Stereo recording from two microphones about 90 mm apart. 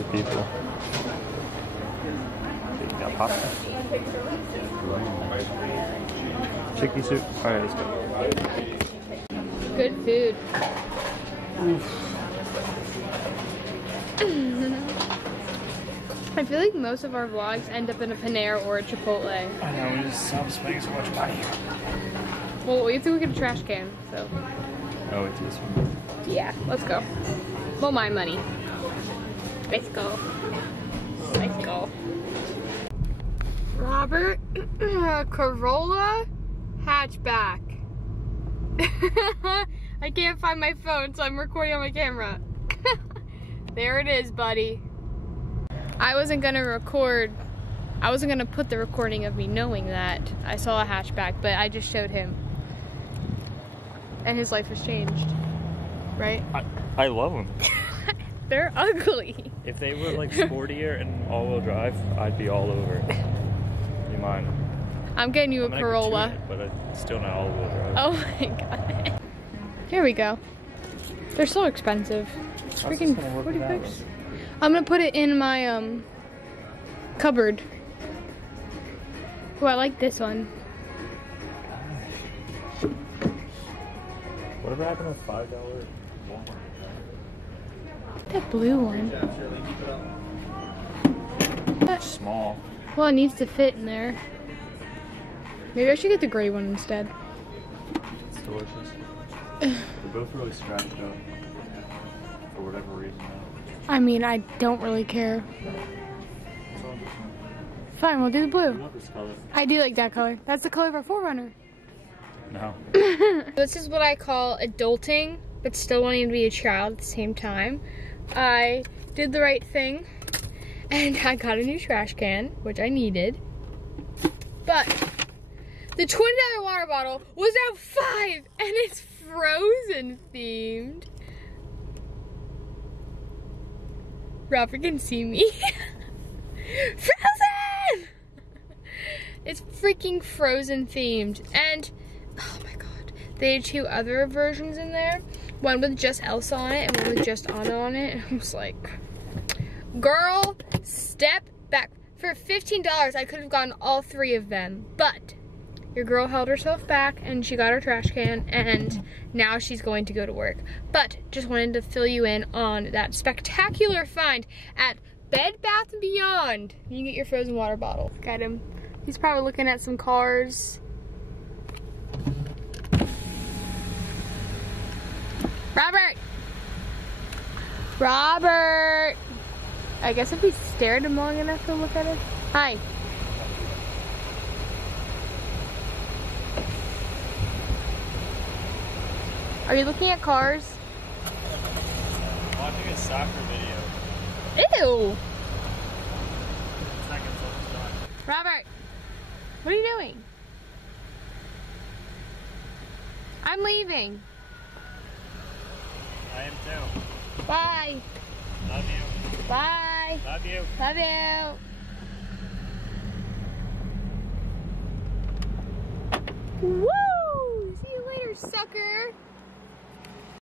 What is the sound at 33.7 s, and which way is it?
Speech, 20° right (ahead or behind).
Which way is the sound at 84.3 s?
20° left (ahead or behind).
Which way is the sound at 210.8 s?
25° right (ahead or behind).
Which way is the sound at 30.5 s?
20° right (ahead or behind).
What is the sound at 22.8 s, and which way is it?
Speech, 20° left (ahead or behind).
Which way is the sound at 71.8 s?
15° left (ahead or behind).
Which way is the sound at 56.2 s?
20° right (ahead or behind).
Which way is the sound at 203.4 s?
30° right (ahead or behind).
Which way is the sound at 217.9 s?
25° right (ahead or behind).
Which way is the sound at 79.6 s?
15° left (ahead or behind).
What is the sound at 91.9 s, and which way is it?
A woman's voice, 5° right (ahead or behind).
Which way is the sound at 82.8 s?
15° left (ahead or behind).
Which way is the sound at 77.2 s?
5° left (ahead or behind).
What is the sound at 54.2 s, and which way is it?
Speech, 20° right (ahead or behind).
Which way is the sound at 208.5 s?
15° left (ahead or behind).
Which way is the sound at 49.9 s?
Centre (ahead or behind).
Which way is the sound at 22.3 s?
20° left (ahead or behind).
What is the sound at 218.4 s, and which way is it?
A woman's voice, 20° right (ahead or behind).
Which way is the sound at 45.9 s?
20° right (ahead or behind).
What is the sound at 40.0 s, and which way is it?
Speech, 5° right (ahead or behind).